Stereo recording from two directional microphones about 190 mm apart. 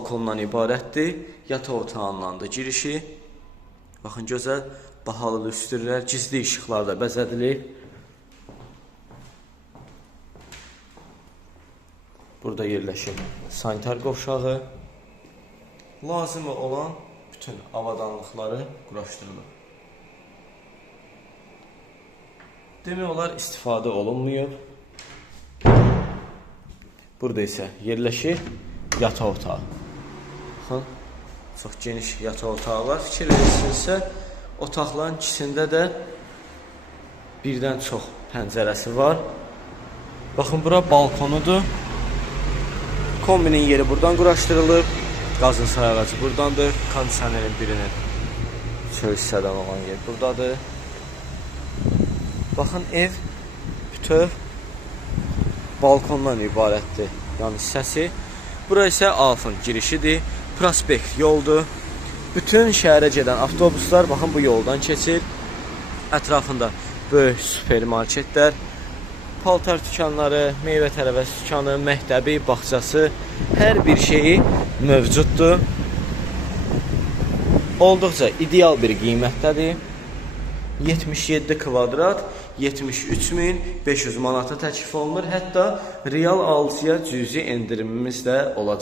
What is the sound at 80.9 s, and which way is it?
Speech, centre (ahead or behind).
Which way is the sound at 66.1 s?
10° left (ahead or behind).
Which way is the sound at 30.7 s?
15° left (ahead or behind).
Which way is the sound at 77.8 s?
Centre (ahead or behind).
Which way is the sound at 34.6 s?
20° left (ahead or behind).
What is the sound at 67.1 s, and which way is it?
Speech, 25° left (ahead or behind).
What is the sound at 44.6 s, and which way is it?
Speech, 15° left (ahead or behind).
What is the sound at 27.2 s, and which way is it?
Speech, 15° left (ahead or behind).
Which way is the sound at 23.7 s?
35° left (ahead or behind).